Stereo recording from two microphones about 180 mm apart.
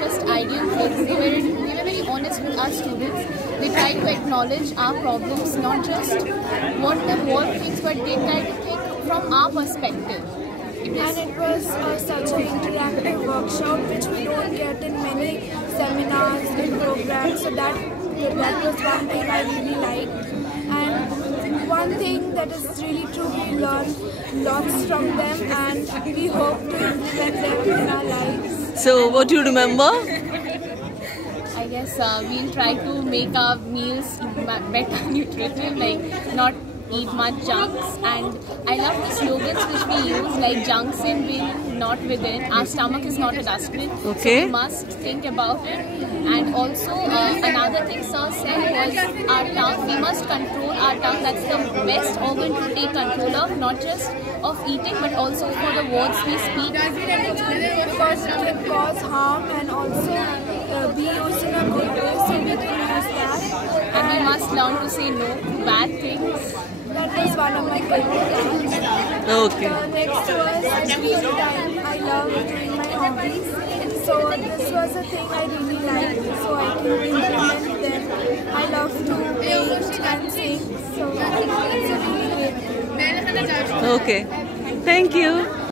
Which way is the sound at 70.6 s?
45° right (ahead or behind).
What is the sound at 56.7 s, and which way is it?
Speech, 50° right (ahead or behind).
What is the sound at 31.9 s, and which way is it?
A woman's voice, 25° right (ahead or behind).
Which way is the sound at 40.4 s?
30° right (ahead or behind).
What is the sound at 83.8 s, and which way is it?
A woman's voice, centre (ahead or behind).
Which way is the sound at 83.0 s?
50° right (ahead or behind).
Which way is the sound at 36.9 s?
30° right (ahead or behind).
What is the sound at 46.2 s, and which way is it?
Speech, 25° right (ahead or behind).